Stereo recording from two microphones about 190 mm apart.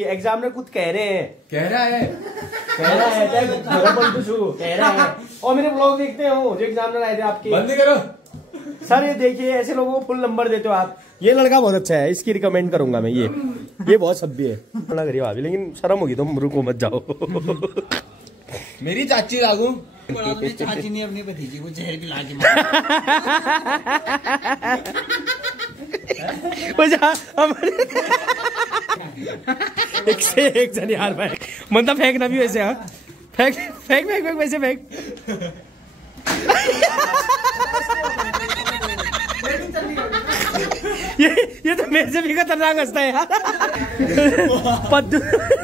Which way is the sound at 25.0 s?
90° left.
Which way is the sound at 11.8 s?
Centre (ahead or behind).